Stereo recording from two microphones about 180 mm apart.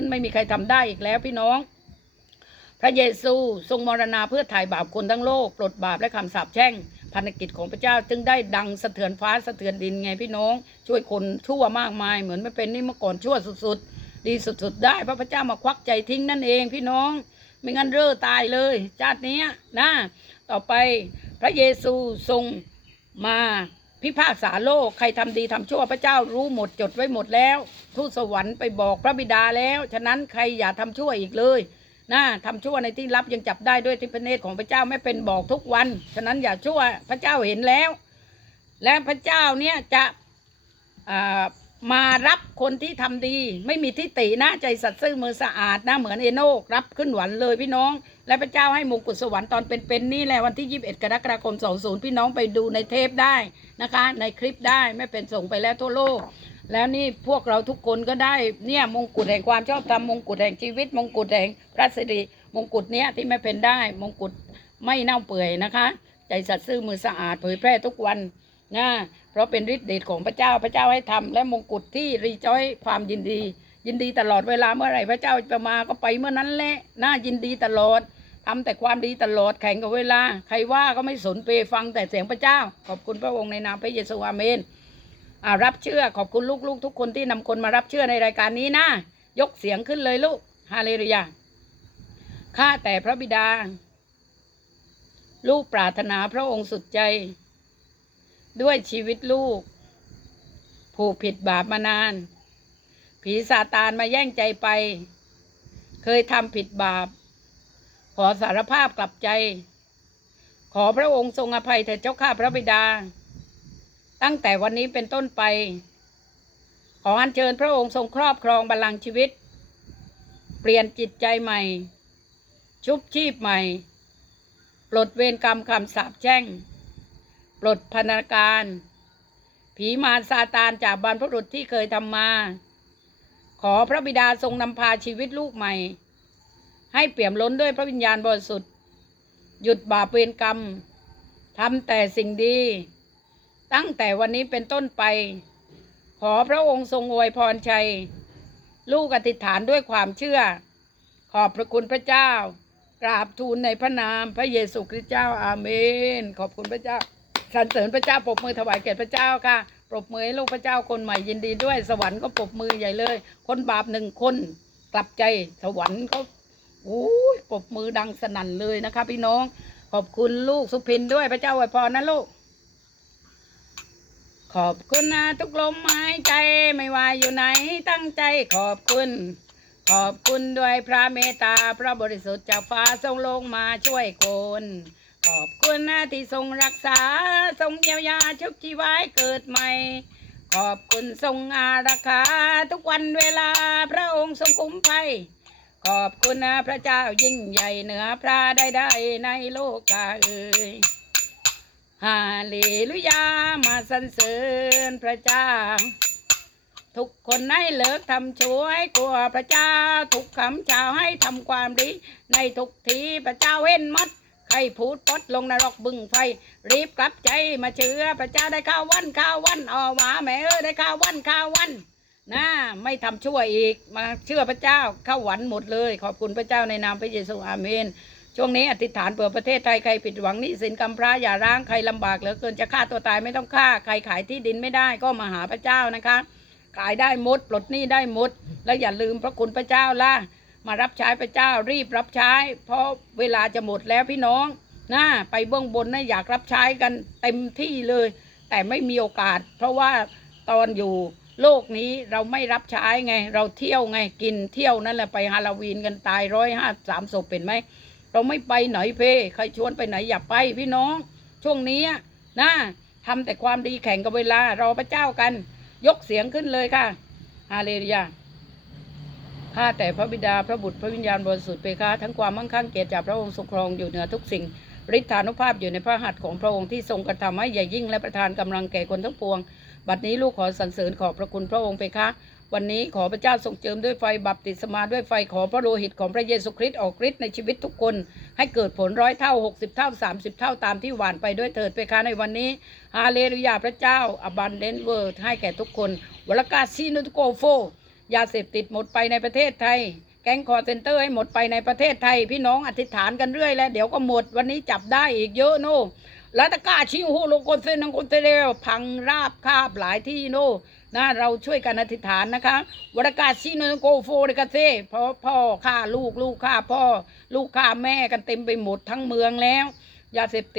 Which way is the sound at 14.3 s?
10° right (ahead or behind).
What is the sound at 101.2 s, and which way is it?
A woman's voice, 5° right (ahead or behind).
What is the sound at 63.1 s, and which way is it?
Speech, 15° left (ahead or behind).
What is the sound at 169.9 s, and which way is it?
Speech, 30° left (ahead or behind).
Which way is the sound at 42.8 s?
10° right (ahead or behind).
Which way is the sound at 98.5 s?
10° right (ahead or behind).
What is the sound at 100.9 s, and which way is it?
Speech, 20° left (ahead or behind).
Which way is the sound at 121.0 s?
5° right (ahead or behind).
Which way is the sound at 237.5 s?
5° right (ahead or behind).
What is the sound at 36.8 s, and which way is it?
Speech, 5° right (ahead or behind).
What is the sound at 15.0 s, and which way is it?
Speech, 5° left (ahead or behind).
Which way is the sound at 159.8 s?
20° left (ahead or behind).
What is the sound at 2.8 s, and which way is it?
Speech, 5° right (ahead or behind).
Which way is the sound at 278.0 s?
5° left (ahead or behind).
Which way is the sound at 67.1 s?
15° left (ahead or behind).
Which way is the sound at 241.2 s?
5° right (ahead or behind).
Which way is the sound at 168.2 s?
15° left (ahead or behind).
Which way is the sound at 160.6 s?
5° right (ahead or behind).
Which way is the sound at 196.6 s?
5° right (ahead or behind).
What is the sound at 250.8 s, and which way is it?
Speech, 15° left (ahead or behind).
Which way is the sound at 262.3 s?
5° right (ahead or behind).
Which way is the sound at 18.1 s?
10° right (ahead or behind).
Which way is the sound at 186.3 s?
15° left (ahead or behind).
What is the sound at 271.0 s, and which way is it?
Speech, 5° right (ahead or behind).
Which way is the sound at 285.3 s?
25° left (ahead or behind).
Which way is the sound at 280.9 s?
25° left (ahead or behind).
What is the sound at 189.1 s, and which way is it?
Music, 15° left (ahead or behind).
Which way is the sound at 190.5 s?
15° left (ahead or behind).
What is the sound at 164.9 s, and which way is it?
Speech, 20° left (ahead or behind).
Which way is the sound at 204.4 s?
5° right (ahead or behind).